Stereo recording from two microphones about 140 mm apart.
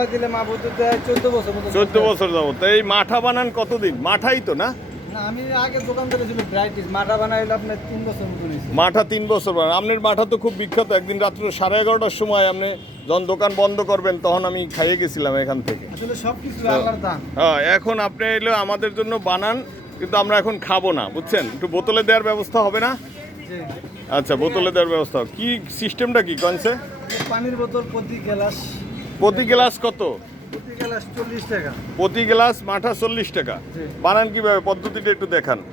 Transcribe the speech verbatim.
চোদ্দ বছর যাবো। তো এই মাঠা বানান কতদিন? মাঠাই তো না? আমি আগে দোকান করেছিল ভ্যারাইটিস, মাঠা বানাইলে আপনার তিন বছর মাঠা তিন বছর বানান। আপনার মাঠা তো খুব বিখ্যাত। একদিন রাত্র সাড়ে এগারোটার সময় আপনি যখন দোকান বন্ধ করবেন তখন আমি খাইয়ে গেছিলাম এখান থেকে। আসলে সব কিছু আল্লাহর দান। হ্যাঁ, এখন আপনি এলো আমাদের জন্য বানান, কিন্তু আমরা এখন খাবো না, বুঝছেন? একটু বোতলে দেওয়ার ব্যবস্থা হবে না? আচ্ছা, বোতলে দেওয়ার ব্যবস্থা। কি সিস্টেমটা কি কনসে? পানির বোতল প্রতি গ্লাস। প্রতি গ্লাস কত? প্রতি গ্লাস চল্লিশ টাকা। প্রতি গ্লাস মাঠা চল্লিশ টাকা। বানান কিভাবে, পদ্ধতিটা একটু দেখান।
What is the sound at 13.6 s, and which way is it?
Speech, 25° left (ahead or behind).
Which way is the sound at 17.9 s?
5° left (ahead or behind).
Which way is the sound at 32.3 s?
15° left (ahead or behind).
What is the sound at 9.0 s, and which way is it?
Speech, 30° left (ahead or behind).